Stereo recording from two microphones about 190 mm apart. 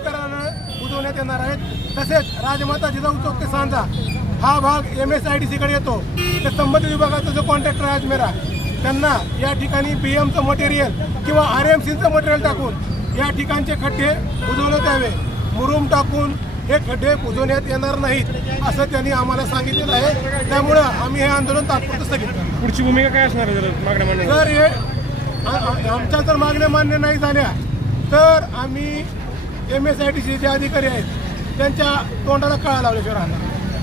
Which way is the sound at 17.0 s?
Centre (ahead or behind).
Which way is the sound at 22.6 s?
40° right (ahead or behind).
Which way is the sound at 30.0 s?
5° left (ahead or behind).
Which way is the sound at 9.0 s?
Centre (ahead or behind).